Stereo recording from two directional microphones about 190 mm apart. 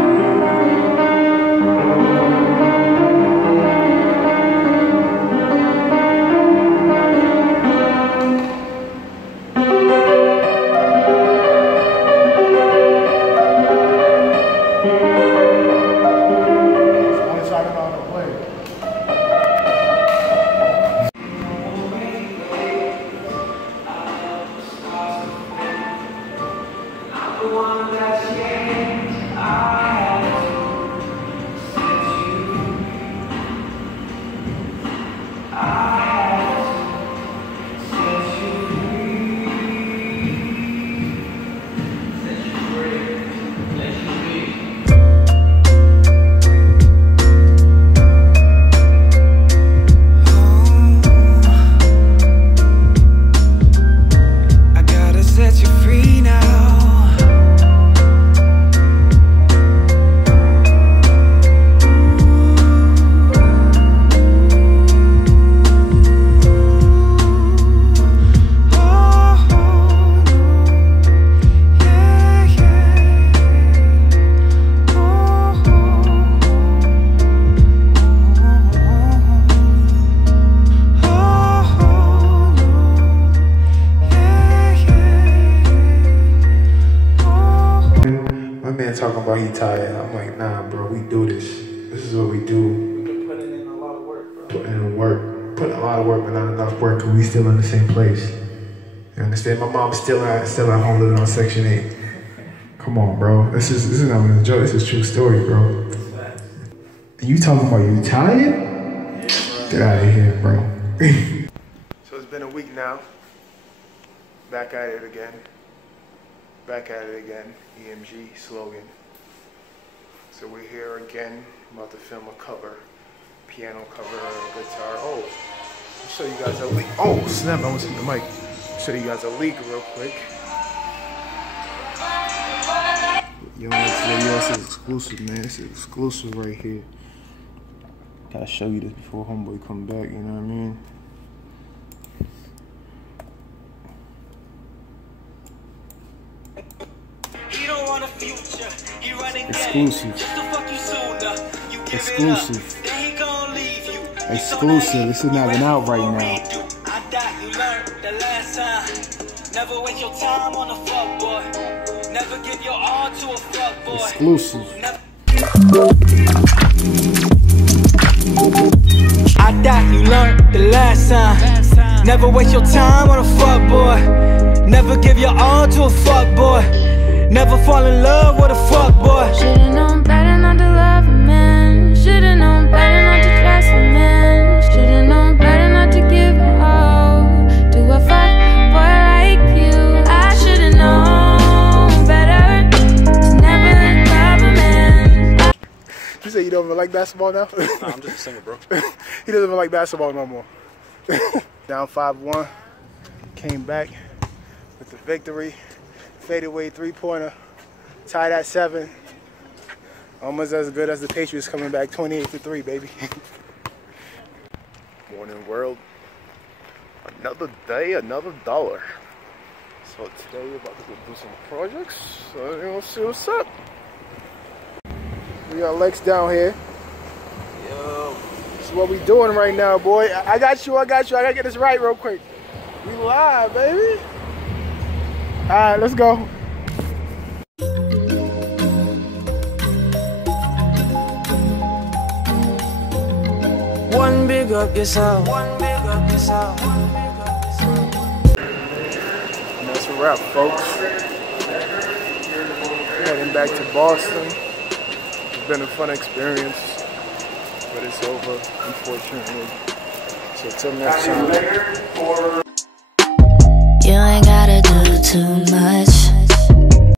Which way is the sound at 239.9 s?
Centre (ahead or behind).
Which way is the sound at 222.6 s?
10° right (ahead or behind).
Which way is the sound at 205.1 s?
Centre (ahead or behind).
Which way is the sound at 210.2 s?
10° right (ahead or behind).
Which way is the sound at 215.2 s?
5° left (ahead or behind).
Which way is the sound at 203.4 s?
5° left (ahead or behind).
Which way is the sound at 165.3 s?
Centre (ahead or behind).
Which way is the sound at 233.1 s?
30° left (ahead or behind).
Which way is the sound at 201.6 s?
Centre (ahead or behind).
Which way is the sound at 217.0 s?
5° right (ahead or behind).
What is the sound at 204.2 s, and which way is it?
Basketball bounce, 10° right (ahead or behind).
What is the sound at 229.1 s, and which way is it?
Speech, 15° left (ahead or behind).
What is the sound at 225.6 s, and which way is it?
Speech, 20° right (ahead or behind).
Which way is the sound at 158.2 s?
20° right (ahead or behind).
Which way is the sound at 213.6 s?
15° left (ahead or behind).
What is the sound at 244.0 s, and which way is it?
Music, centre (ahead or behind).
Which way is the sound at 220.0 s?
5° right (ahead or behind).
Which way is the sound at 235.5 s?
5° left (ahead or behind).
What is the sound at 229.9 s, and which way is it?
Speech, centre (ahead or behind).